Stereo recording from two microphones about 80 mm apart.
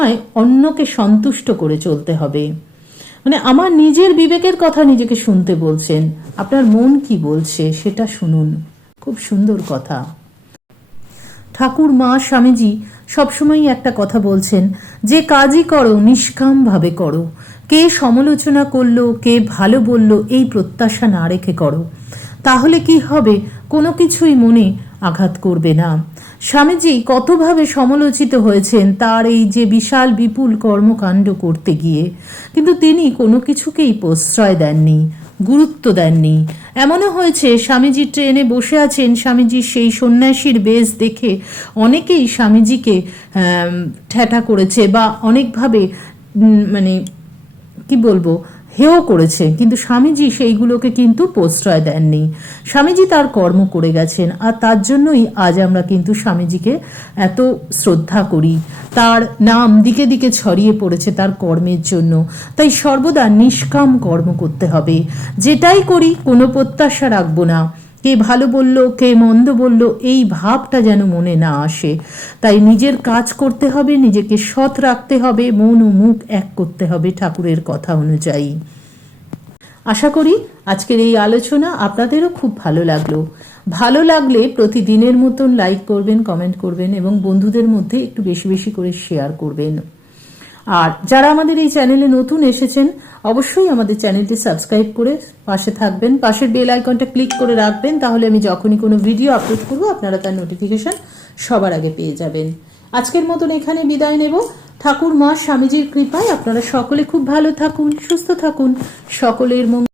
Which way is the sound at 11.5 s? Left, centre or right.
Left.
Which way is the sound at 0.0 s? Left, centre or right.
Left.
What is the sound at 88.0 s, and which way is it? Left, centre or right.
A woman's voice, left.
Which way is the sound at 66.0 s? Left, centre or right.
Left.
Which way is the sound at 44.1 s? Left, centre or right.
Left.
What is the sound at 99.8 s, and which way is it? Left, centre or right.
A woman's voice, left.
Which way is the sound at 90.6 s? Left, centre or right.
Left.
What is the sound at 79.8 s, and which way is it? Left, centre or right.
A woman's voice, left.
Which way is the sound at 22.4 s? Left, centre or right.
Left.